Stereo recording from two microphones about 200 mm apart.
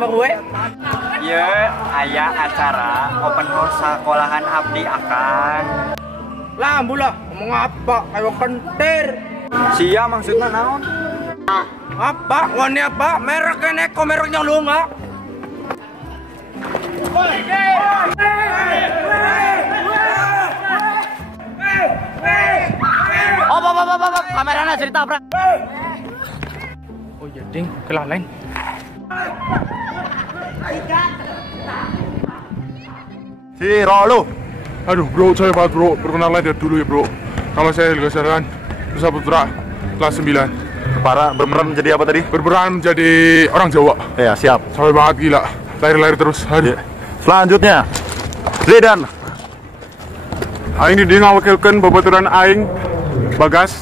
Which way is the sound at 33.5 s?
5° right (ahead or behind).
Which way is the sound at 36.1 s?
Centre (ahead or behind).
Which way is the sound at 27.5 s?
5° left (ahead or behind).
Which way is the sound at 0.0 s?
5° right (ahead or behind).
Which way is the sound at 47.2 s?
10° right (ahead or behind).